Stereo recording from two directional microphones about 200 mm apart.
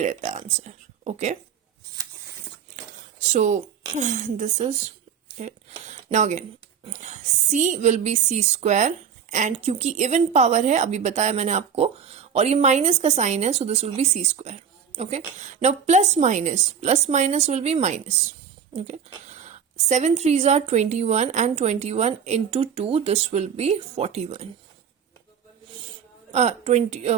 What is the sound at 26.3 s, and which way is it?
Speech, 35° right (ahead or behind).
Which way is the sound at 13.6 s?
30° right (ahead or behind).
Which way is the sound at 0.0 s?
35° right (ahead or behind).